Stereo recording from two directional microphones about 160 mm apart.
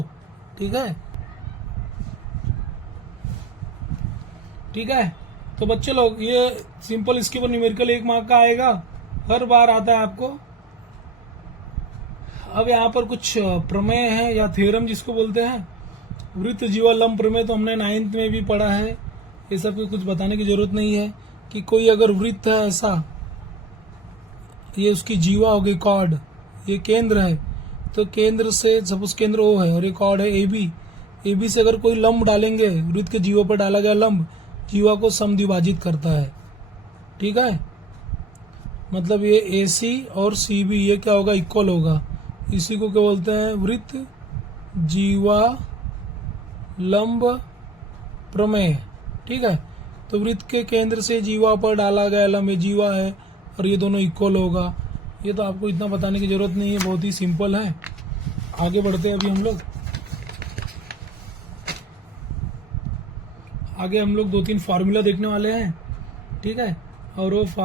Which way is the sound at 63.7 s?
50° right (ahead or behind).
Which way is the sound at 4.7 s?
50° right (ahead or behind).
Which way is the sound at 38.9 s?
35° right (ahead or behind).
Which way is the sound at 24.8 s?
35° right (ahead or behind).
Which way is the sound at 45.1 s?
40° right (ahead or behind).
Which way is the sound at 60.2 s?
75° right (ahead or behind).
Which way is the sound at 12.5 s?
50° right (ahead or behind).